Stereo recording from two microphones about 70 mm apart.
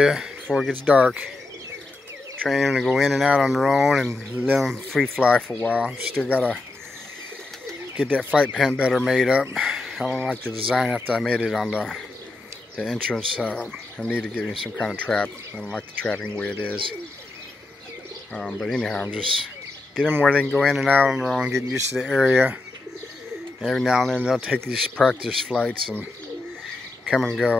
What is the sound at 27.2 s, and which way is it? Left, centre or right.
Speech, centre.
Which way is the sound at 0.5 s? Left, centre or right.
Centre.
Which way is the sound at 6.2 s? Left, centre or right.
Left.